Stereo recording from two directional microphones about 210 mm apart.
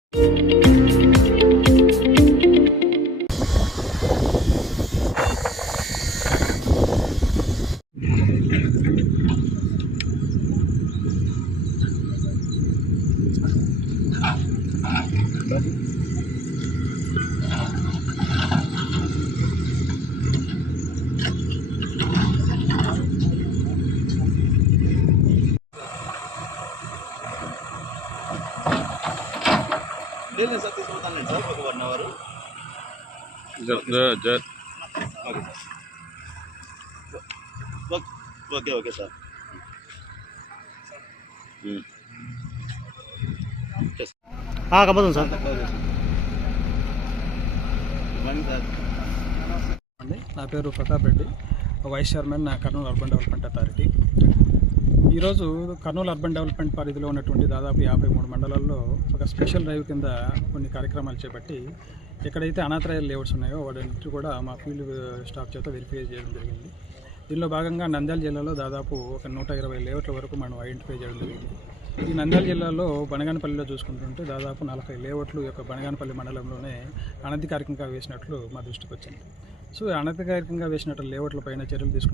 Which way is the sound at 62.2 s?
Centre (ahead or behind).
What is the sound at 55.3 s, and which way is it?
Speech, centre (ahead or behind).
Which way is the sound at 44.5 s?
Centre (ahead or behind).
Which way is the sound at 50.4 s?
Centre (ahead or behind).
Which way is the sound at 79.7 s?
Centre (ahead or behind).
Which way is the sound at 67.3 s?
Centre (ahead or behind).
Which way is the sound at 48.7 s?
5° left (ahead or behind).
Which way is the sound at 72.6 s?
Centre (ahead or behind).